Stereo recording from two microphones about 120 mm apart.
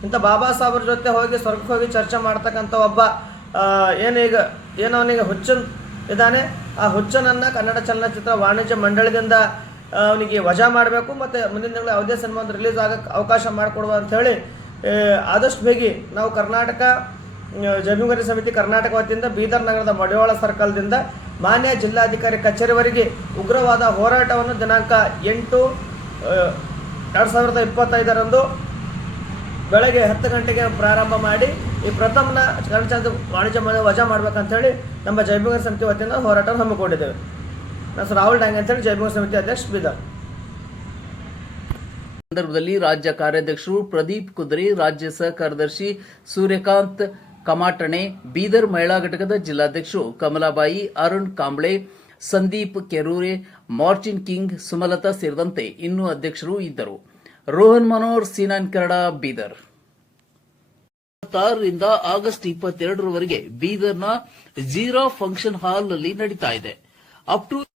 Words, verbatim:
ಇಂಥ ಬಾಬಾ ಸಾಹೇಬ್ರ ಜೊತೆ ಹೋಗಿ ಸ್ವರ್ಗಕ್ಕೆ ಹೋಗಿ ಚರ್ಚೆ ಮಾಡ್ತಕ್ಕಂಥ ಒಬ್ಬ ಏನು ಈಗ ಏನು ಅವನಿಗೆ ಹುಚ್ಚನ್ ಇದ್ದಾನೆ, ಆ ಹುಚ್ಚನನ್ನು ಕನ್ನಡ ಚಲನಚಿತ್ರ ವಾಣಿಜ್ಯ ಮಂಡಳಿಯಿಂದ ಅವನಿಗೆ ವಜಾ ಮಾಡಬೇಕು ಮತ್ತು ಮುಂದಿನ ತಿಂಗಳು ಯಾವುದೇ ಸಿನಿಮಾ ರಿಲೀಸ್ ಆಗೋಕ್ಕೆ ಅವಕಾಶ ಮಾಡಿಕೊಡುವ ಅಂಥೇಳಿ ಆದಷ್ಟು ಬೇಗ ನಾವು ಕರ್ನಾಟಕ ಜಮೀನುಗಾರಿ ಸಮಿತಿ ಕರ್ನಾಟಕ ವತಿಯಿಂದ ಬೀದರ್ ನಗರದ ಮಡಿವಾಳ ಸರ್ಕಲ್ದಿಂದ ಮಾನ್ಯ ಜಿಲ್ಲಾಧಿಕಾರಿ ಕಚೇರಿವರೆಗೆ ಉಗ್ರವಾದ ಹೋರಾಟವನ್ನು ದಿನಾಂಕ ಎಂಟು ಎರಡು ಸಾವಿರದ ಇಪ್ಪತ್ತೈದರಂದು ಬೆಳಗ್ಗೆ ಹತ್ತು ಗಂಟೆಗೆ ಪ್ರಾರಂಭ ಮಾಡಿ ಈ ಪ್ರಥಮನ ಕನ್ನಡ ವಾಣಿಜ್ಯ ಮಂಡಳಿ ವಜಾ ಮಾಡಬೇಕಂತೇಳಿ ನಮ್ಮ ಜಮೀನುಗಾರಿ ಸಮಿತಿ ವತಿಯಿಂದ ಹೋರಾಟವನ್ನು ಹಮ್ಮಿಕೊಂಡಿದ್ದೇವೆ. ನಾನು ರಾಹುಲ್ ಡಾಂಗೆ ಅಂತೇಳಿ ಜಮೀನುಗಾರಿ ಸಮಿತಿ ಅಧ್ಯಕ್ಷ ಬೀದರ್. ಸಂದರ್ಭದಲ್ಲಿ ರಾಜ್ಯ ಕಾರ್ಯಾಧ್ಯಕ್ಷರು ಪ್ರದೀಪ್ ಕುದ್ರೆ, ರಾಜ್ಯ ಸಹ ಕಾರ್ಯದರ್ಶಿ ಸೂರ್ಯಕಾಂತ್ ಕಮಾಟಣೆ, ಬೀದರ್ ಮಹಿಳಾ ಘಟಕದ ಜಿಲ್ಲಾಧ್ಯಕ್ಷರು ಕಮಲಾಬಾಯಿ, ಅರುಣ್ ಕಾಂಬ್ಳೆ, ಸಂದೀಪ್ ಕೆರೂರೆ, ಮಾರ್ಟಿನ್ ಕಿಂಗ್, ಸುಮಲತಾ ಸೇರಿದಂತೆ ಇನ್ನೂ ಅಧ್ಯಕ್ಷರು ಇದ್ದರು. ರೋಹನ್ ಮನೋಹರ್, ಸೀನಾನ್ ಕನ್ನಡ, ಬೀದರ್. ಇಪ್ಪತ್ತಾರರಿಂದ ಆಗಸ್ಟ್ ಇಪ್ಪತ್ತೆರಡರವರೆಗೆ ಬೀದರ್ನ ಜೀರಾ ಫಂಕ್ಷನ್ ಹಾಲ್ನಲ್ಲಿ ನಡೀತಾ ಇದೆ. Up to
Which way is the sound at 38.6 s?
35° left (ahead or behind).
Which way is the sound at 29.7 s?
35° left (ahead or behind).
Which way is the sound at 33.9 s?
40° left (ahead or behind).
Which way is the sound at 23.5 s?
45° left (ahead or behind).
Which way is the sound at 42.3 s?
Centre (ahead or behind).